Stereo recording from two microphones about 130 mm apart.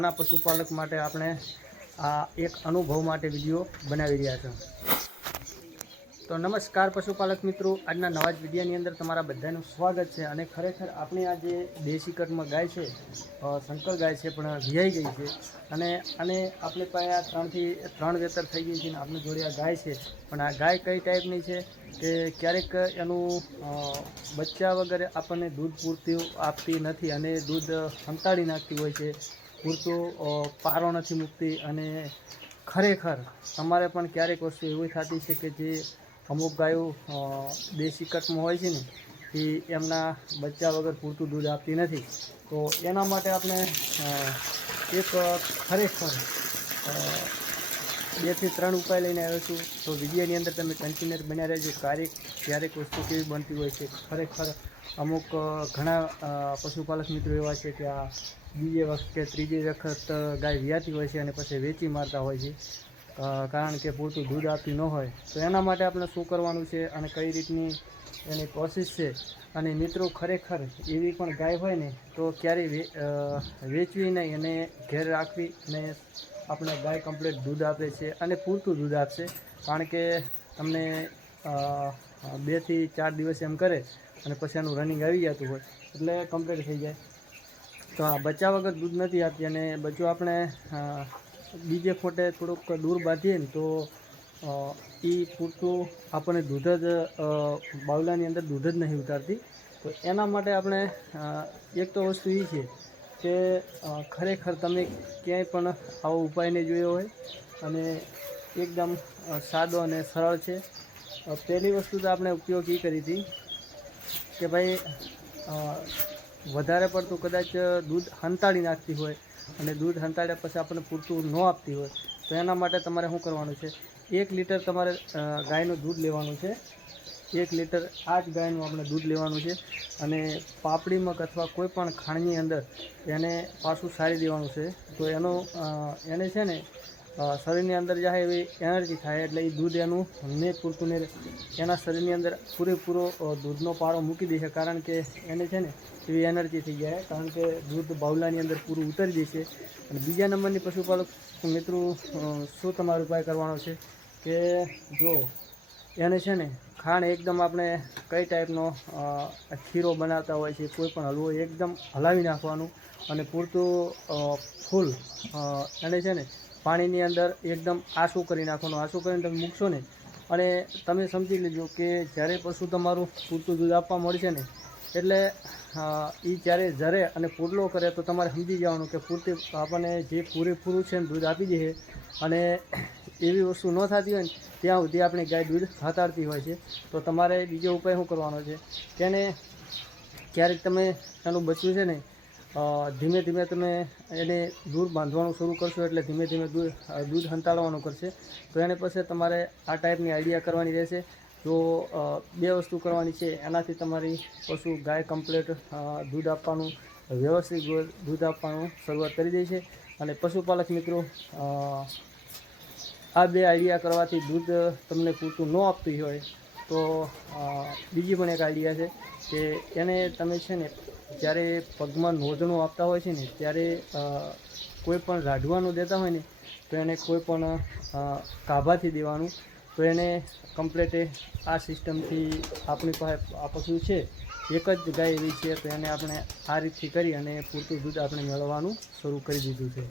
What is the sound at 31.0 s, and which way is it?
Speech, 30° left (ahead or behind).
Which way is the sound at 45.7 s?
25° left (ahead or behind).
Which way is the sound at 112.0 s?
15° left (ahead or behind).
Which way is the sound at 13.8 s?
30° left (ahead or behind).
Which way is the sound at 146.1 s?
20° left (ahead or behind).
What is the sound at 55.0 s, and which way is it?
Speech, 15° left (ahead or behind).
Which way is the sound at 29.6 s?
25° left (ahead or behind).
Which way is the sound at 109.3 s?
15° left (ahead or behind).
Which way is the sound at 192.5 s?
30° left (ahead or behind).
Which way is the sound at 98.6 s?
15° left (ahead or behind).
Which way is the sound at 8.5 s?
25° left (ahead or behind).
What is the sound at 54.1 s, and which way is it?
Speech, 30° left (ahead or behind).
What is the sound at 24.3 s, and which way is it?
Speech, 25° left (ahead or behind).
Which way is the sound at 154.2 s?
30° left (ahead or behind).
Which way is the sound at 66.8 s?
30° left (ahead or behind).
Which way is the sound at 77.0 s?
20° left (ahead or behind).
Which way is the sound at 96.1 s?
20° left (ahead or behind).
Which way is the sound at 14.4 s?
15° left (ahead or behind).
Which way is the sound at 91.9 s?
20° left (ahead or behind).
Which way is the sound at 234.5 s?
25° left (ahead or behind).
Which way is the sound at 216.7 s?
15° left (ahead or behind).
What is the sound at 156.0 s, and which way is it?
Speech, 25° left (ahead or behind).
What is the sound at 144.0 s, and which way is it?
Speech, 20° left (ahead or behind).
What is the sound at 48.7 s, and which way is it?
Speech, 30° left (ahead or behind).